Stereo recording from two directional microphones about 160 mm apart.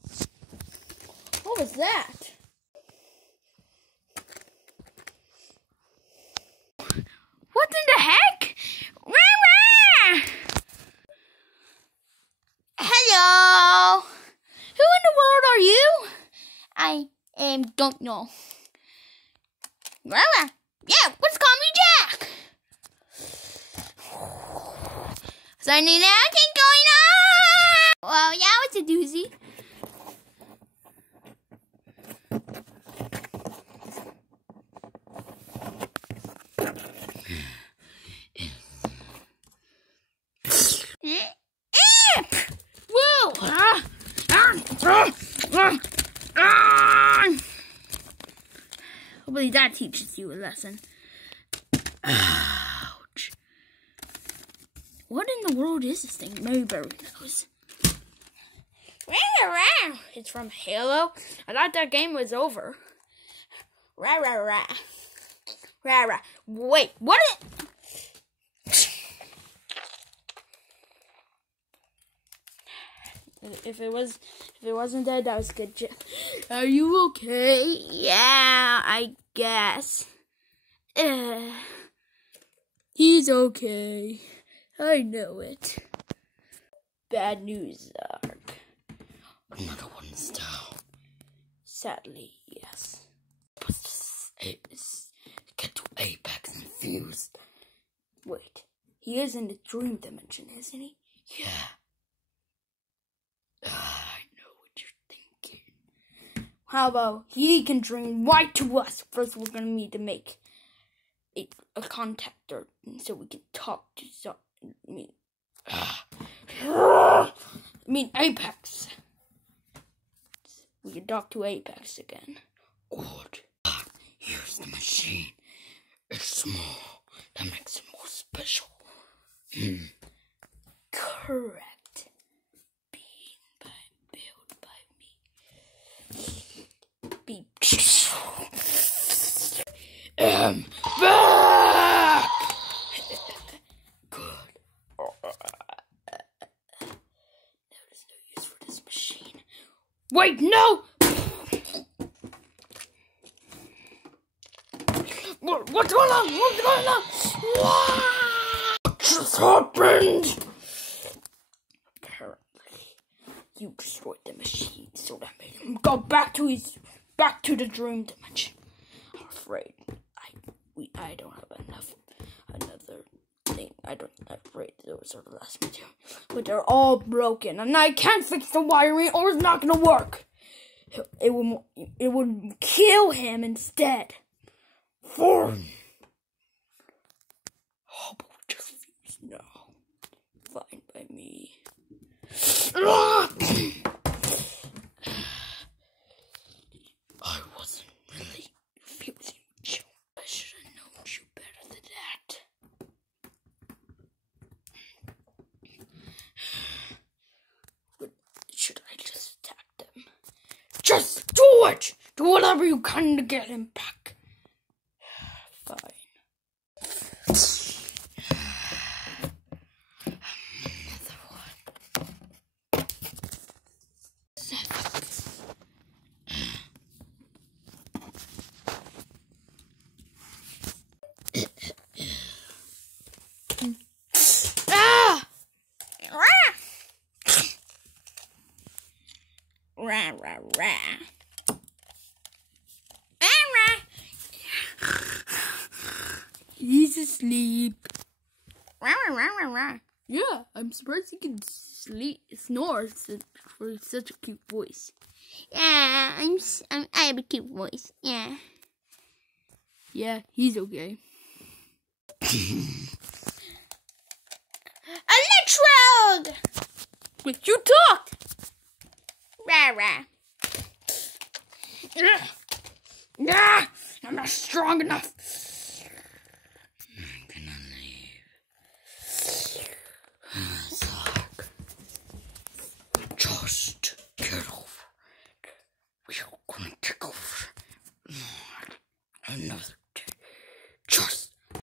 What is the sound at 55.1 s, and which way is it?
Speech, 10° left (ahead or behind).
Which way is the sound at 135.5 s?
5° left (ahead or behind).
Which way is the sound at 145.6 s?
5° left (ahead or behind).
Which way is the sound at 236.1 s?
15° left (ahead or behind).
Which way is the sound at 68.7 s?
60° left (ahead or behind).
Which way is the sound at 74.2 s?
5° left (ahead or behind).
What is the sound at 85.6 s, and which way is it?
Speech, 15° left (ahead or behind).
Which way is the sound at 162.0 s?
10° left (ahead or behind).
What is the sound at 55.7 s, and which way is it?
Speech, 20° left (ahead or behind).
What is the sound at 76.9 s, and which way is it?
A child's voice, 30° left (ahead or behind).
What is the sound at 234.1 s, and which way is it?
Music, 5° left (ahead or behind).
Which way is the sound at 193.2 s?
10° left (ahead or behind).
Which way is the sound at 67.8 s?
45° left (ahead or behind).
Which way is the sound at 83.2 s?
20° left (ahead or behind).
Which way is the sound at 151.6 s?
15° left (ahead or behind).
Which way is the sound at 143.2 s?
Centre (ahead or behind).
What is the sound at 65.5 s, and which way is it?
Speech, 20° left (ahead or behind).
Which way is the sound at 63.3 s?
25° left (ahead or behind).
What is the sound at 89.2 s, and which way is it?
Beatboxing, centre (ahead or behind).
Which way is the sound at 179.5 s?
15° left (ahead or behind).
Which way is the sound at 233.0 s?
40° left (ahead or behind).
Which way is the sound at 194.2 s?
10° left (ahead or behind).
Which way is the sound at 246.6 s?
20° left (ahead or behind).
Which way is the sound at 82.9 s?
30° left (ahead or behind).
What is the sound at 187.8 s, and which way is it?
Whispering, centre (ahead or behind).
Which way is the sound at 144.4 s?
20° left (ahead or behind).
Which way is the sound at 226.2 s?
5° left (ahead or behind).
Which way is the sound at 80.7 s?
10° left (ahead or behind).